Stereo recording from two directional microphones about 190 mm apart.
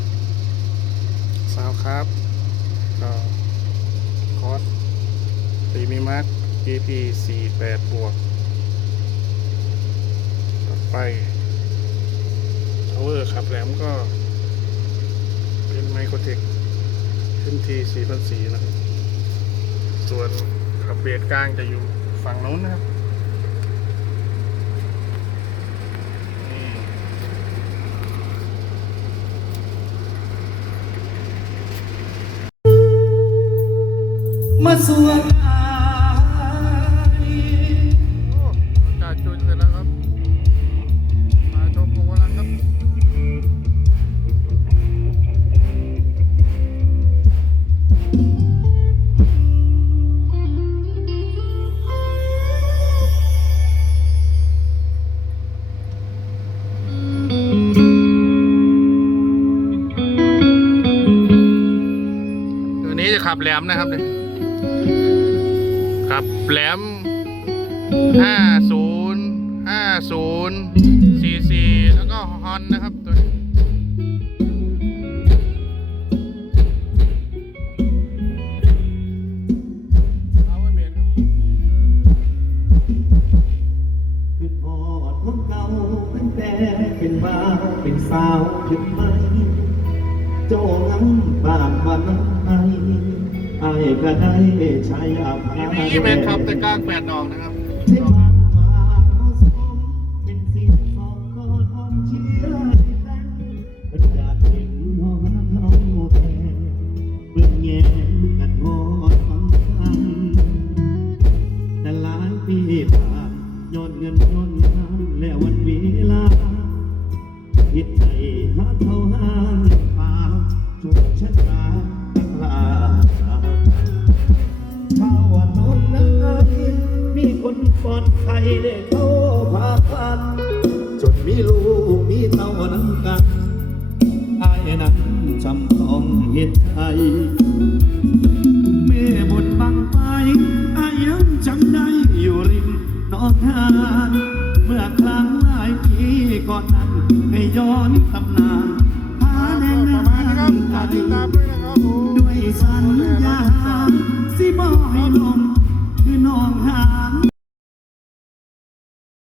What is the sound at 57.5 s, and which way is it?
Music, 10° right (ahead or behind).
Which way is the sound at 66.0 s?
10° left (ahead or behind).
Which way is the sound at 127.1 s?
5° left (ahead or behind).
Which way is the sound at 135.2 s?
15° left (ahead or behind).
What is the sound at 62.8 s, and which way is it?
Music, 15° left (ahead or behind).